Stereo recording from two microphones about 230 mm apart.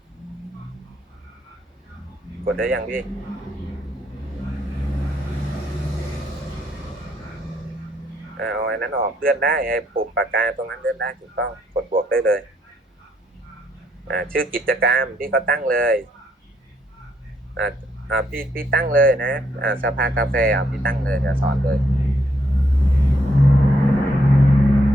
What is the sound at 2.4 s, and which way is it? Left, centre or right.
Speech, right.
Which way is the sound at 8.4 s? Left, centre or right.
Right.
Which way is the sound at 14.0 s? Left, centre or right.
Right.